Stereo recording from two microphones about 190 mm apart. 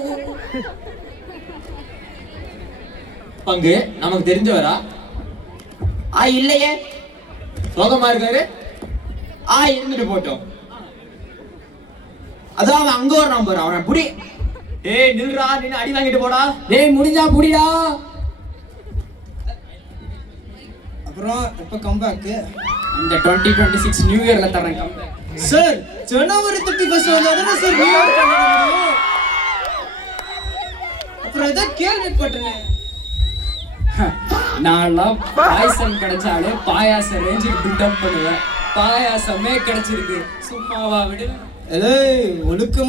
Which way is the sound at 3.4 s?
25° right (ahead or behind).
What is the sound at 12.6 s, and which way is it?
Speech, 25° right (ahead or behind).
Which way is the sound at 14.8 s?
10° right (ahead or behind).